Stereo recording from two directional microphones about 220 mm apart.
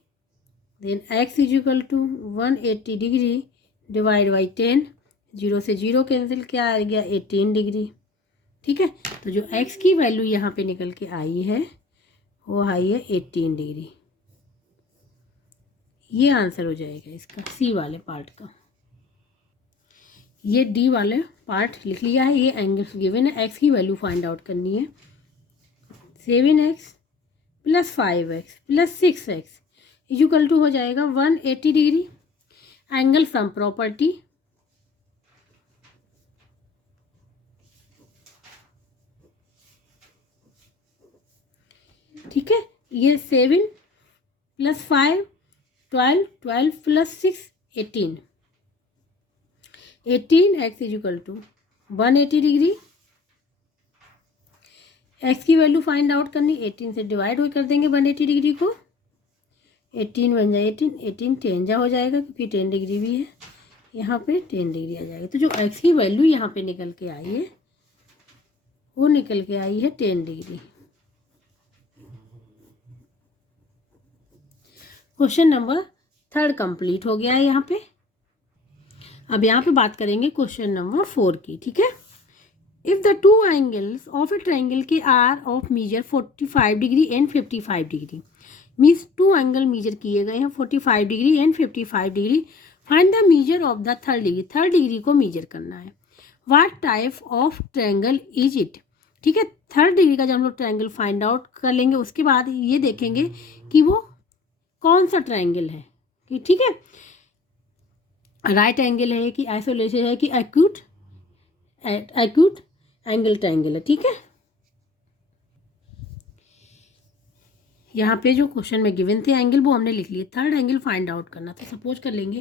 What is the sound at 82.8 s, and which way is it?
A woman's voice, 35° left (ahead or behind).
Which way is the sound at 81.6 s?
35° left (ahead or behind).